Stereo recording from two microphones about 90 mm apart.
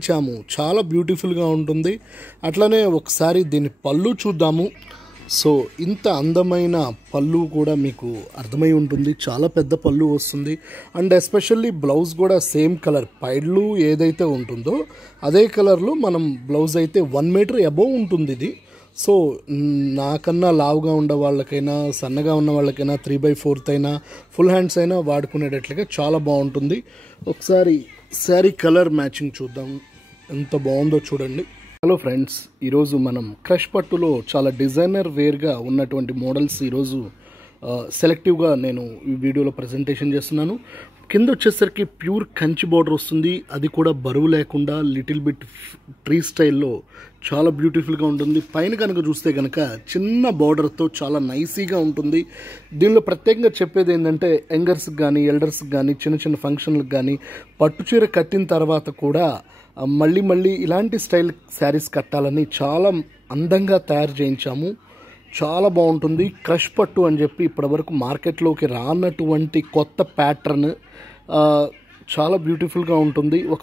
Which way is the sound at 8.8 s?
60° right (ahead or behind).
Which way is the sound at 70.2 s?
45° right (ahead or behind).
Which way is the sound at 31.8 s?
30° right (ahead or behind).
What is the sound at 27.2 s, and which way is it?
Speech, 75° left (ahead or behind).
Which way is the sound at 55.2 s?
25° right (ahead or behind).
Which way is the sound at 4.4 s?
20° right (ahead or behind).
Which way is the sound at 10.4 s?
20° right (ahead or behind).